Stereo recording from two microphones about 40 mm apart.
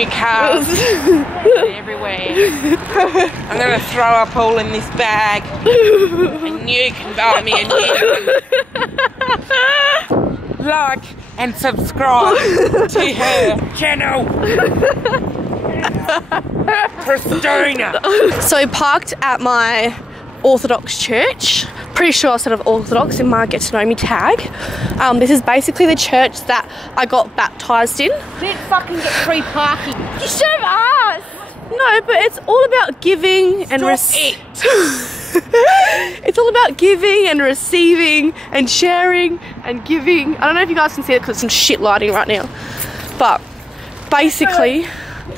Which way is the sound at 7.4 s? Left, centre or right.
Left.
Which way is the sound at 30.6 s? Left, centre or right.
Left.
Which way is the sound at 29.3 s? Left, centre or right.
Right.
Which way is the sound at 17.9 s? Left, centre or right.
Left.